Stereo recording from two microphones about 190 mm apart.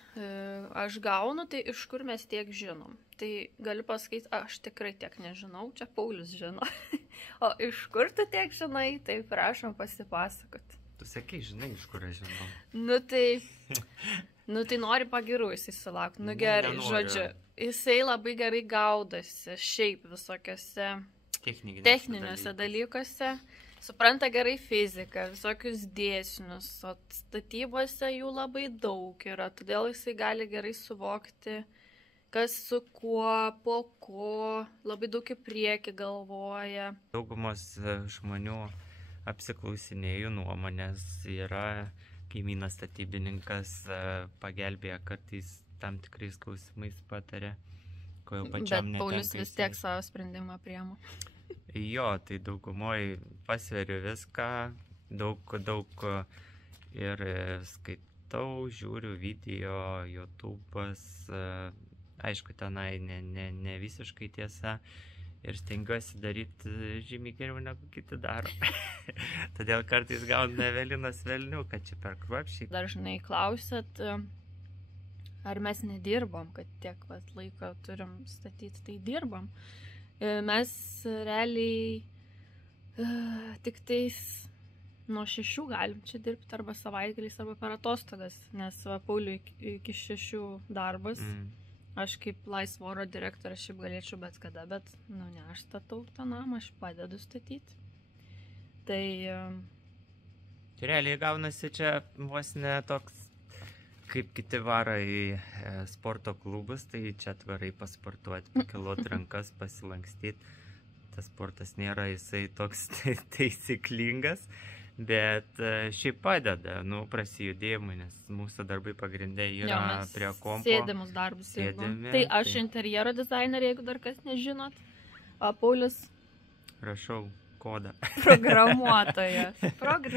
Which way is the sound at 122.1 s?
10° left (ahead or behind).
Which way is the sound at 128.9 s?
10° left (ahead or behind).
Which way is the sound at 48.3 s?
20° right (ahead or behind).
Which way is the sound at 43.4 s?
15° right (ahead or behind).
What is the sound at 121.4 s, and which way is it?
Speech, 15° right (ahead or behind).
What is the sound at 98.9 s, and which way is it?
A woman's voice, 10° left (ahead or behind).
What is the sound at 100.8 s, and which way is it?
Speech, 20° right (ahead or behind).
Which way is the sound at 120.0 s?
15° right (ahead or behind).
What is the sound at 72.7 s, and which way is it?
A woman's voice, 5° left (ahead or behind).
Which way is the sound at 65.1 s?
Centre (ahead or behind).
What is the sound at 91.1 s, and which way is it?
Speech, 15° right (ahead or behind).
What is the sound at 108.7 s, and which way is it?
Speech, 15° right (ahead or behind).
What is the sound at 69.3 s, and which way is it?
Speech, 15° right (ahead or behind).